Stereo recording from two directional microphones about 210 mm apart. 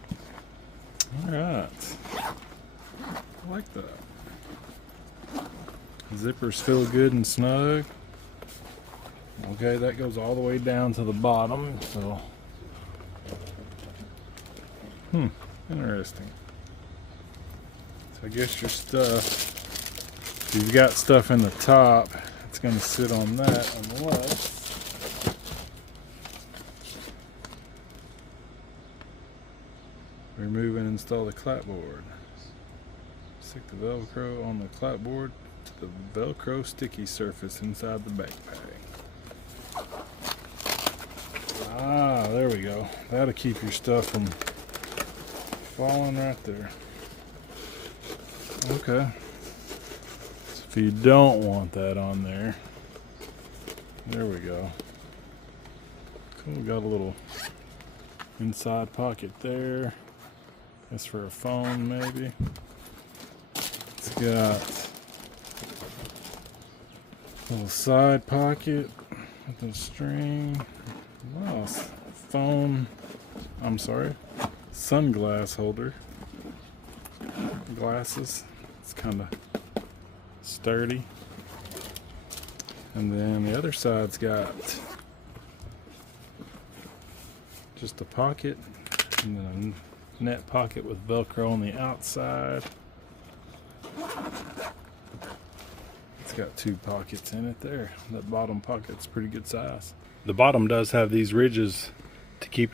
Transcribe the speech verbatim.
All right. I like that. Zippers feel good and snug. Okay, that goes all the way down to the bottom, so. Hmm, interesting. So I guess your stuff, if you've got stuff in the top, it's going to sit on that unless remove and install the clapboard. Stick the Velcro on the clapboard to the Velcro sticky surface inside the backpack. Ah, there we go. That'll keep your stuff from falling right there. Okay. So if you don't want that on there, there we go. Cool, got a little inside pocket there. That's for a phone, maybe. It's got a little side pocket with a string. Wow, phone. I'm sorry. Sunglass holder. Glasses. It's kind of sturdy. And then the other side's got just a pocket and then a net pocket with Velcro on the outside. It's got two pockets in it there. That bottom pocket's pretty good size. The bottom does have these ridges to keep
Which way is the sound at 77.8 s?
55° left (ahead or behind).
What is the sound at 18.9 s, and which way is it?
Speech, 60° left (ahead or behind).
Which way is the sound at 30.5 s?
55° left (ahead or behind).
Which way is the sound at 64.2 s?
45° left (ahead or behind).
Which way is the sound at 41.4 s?
50° left (ahead or behind).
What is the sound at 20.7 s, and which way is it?
Speech, 55° left (ahead or behind).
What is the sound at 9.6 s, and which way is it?
Speech, 55° left (ahead or behind).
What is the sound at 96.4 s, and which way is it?
Speech, 55° left (ahead or behind).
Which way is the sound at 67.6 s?
45° left (ahead or behind).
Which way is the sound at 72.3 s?
50° left (ahead or behind).